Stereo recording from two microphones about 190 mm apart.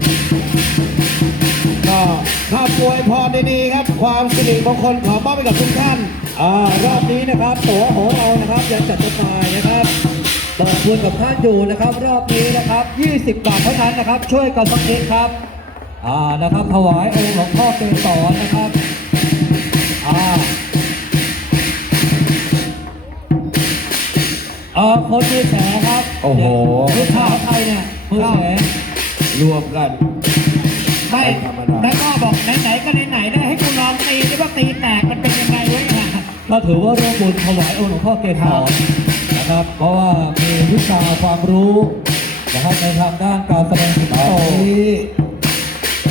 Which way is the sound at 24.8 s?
30° right (ahead or behind).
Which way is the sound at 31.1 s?
35° right (ahead or behind).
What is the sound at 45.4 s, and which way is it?
Music, 50° left (ahead or behind).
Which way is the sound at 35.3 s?
50° left (ahead or behind).